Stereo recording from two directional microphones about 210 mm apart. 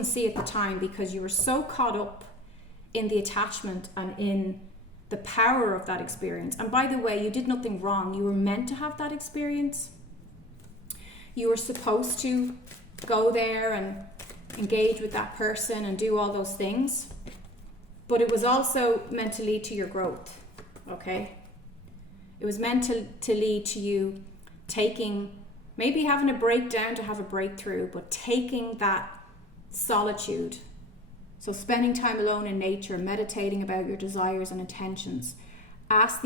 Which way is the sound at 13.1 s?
25° left (ahead or behind).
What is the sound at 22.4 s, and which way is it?
A woman's voice, 30° left (ahead or behind).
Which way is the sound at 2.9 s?
25° left (ahead or behind).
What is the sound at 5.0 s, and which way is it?
A woman's voice, 30° left (ahead or behind).